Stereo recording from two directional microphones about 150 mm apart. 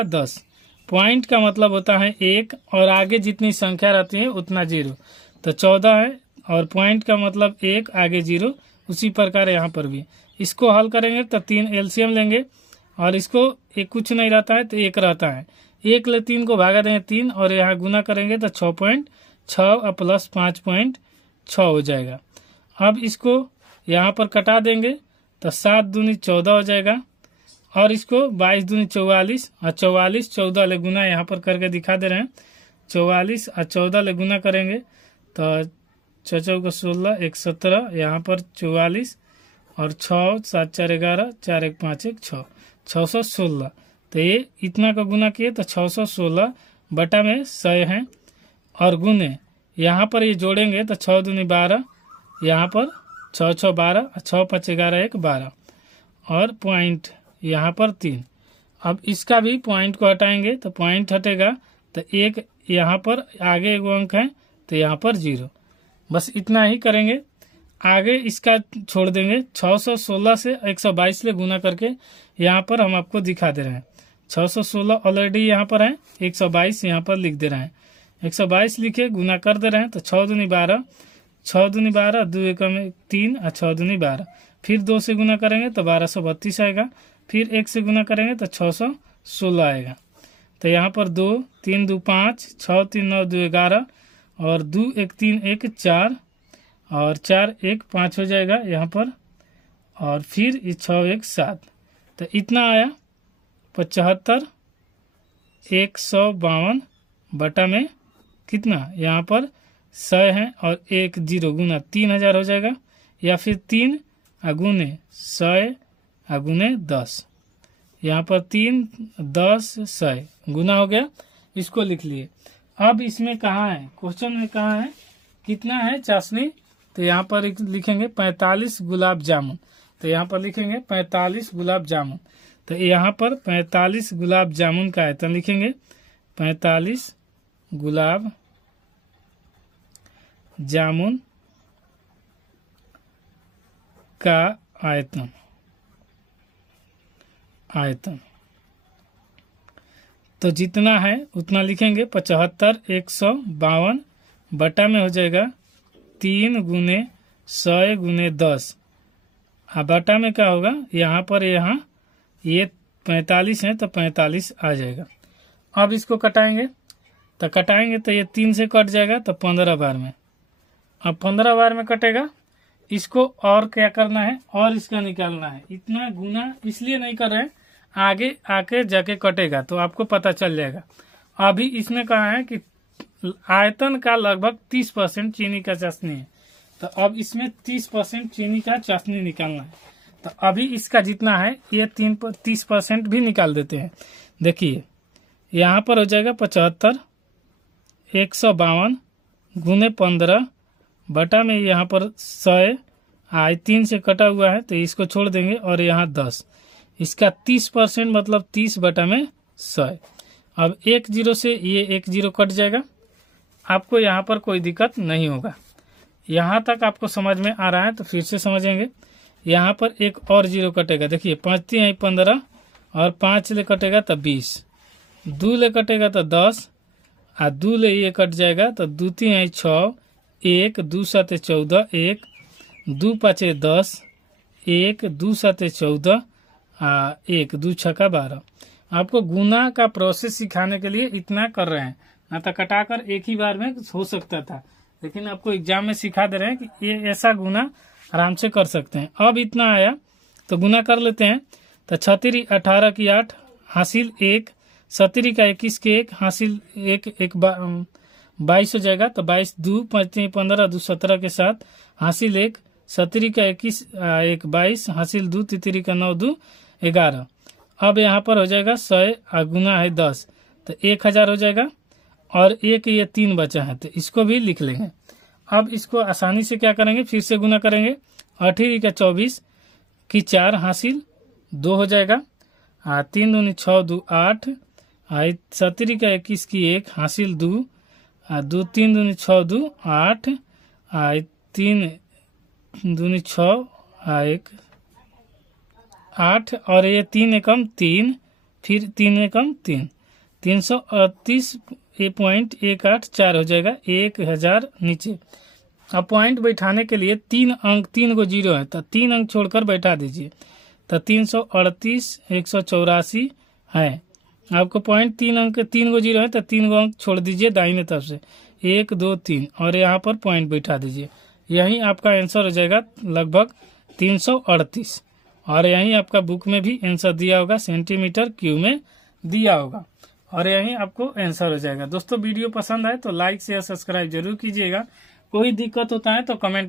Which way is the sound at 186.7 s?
35° right (ahead or behind).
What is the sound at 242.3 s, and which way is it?
Speech, 10° left (ahead or behind).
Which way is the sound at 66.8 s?
45° right (ahead or behind).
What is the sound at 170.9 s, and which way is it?
Speech, 35° right (ahead or behind).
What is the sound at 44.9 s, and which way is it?
Speech, 55° right (ahead or behind).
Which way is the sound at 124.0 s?
45° right (ahead or behind).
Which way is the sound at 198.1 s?
45° right (ahead or behind).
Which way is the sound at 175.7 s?
55° right (ahead or behind).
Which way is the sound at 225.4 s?
40° right (ahead or behind).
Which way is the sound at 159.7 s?
50° right (ahead or behind).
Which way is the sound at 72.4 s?
55° right (ahead or behind).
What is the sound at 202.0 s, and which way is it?
Speech, 45° right (ahead or behind).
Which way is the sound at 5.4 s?
45° right (ahead or behind).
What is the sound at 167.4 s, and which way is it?
Speech, 35° right (ahead or behind).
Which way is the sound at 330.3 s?
20° right (ahead or behind).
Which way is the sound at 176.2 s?
45° right (ahead or behind).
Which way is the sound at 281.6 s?
30° right (ahead or behind).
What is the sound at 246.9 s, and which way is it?
Speech, 15° right (ahead or behind).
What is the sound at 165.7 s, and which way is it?
Speech, 25° right (ahead or behind).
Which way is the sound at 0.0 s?
45° right (ahead or behind).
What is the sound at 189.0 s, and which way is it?
Speech, 55° right (ahead or behind).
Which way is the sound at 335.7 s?
25° left (ahead or behind).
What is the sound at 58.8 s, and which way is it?
Speech, 30° right (ahead or behind).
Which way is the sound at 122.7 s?
80° right.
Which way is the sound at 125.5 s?
30° right (ahead or behind).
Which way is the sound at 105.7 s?
55° right (ahead or behind).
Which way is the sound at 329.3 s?
25° right (ahead or behind).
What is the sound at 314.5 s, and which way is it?
Speech, 35° right (ahead or behind).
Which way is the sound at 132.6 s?
50° right (ahead or behind).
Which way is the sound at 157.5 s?
50° right (ahead or behind).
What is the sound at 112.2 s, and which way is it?
Speech, 50° right (ahead or behind).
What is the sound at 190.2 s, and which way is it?
Speech, 15° right (ahead or behind).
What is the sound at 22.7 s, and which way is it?
Speech, 40° right (ahead or behind).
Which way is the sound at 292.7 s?
50° right (ahead or behind).